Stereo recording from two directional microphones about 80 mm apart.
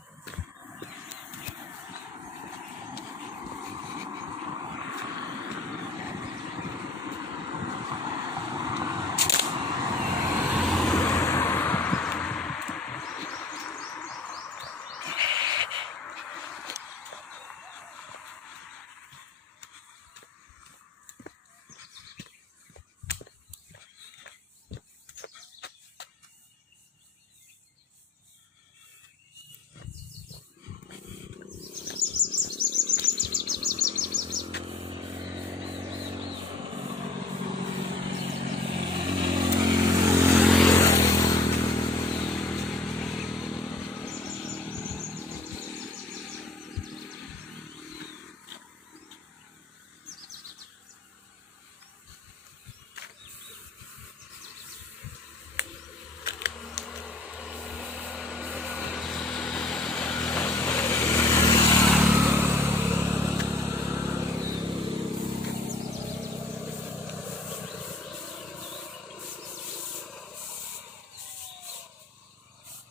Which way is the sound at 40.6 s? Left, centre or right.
Left.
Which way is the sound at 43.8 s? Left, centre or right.
Left.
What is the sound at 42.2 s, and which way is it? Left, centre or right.
Motorcycle, left.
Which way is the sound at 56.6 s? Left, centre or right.
Centre.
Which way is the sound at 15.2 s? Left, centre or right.
Right.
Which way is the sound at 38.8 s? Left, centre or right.
Right.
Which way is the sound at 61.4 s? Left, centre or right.
Left.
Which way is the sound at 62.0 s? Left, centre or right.
Right.